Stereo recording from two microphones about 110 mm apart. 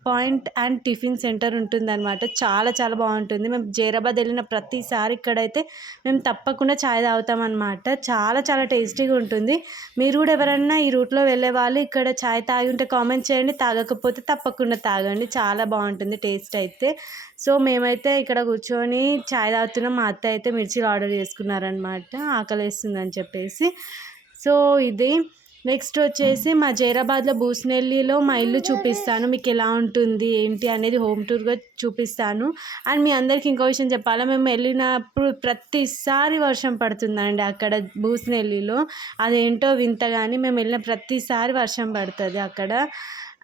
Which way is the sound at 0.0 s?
35° right (ahead or behind).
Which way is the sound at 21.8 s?
30° right (ahead or behind).